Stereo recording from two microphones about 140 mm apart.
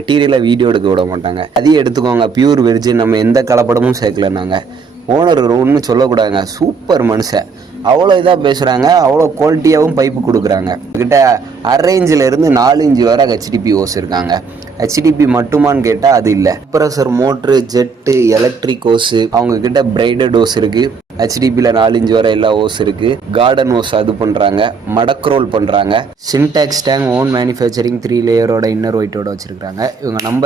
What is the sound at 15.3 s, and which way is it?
A man's voice, 20° right (ahead or behind).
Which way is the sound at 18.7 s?
35° right (ahead or behind).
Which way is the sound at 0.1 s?
35° right (ahead or behind).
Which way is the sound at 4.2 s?
35° right (ahead or behind).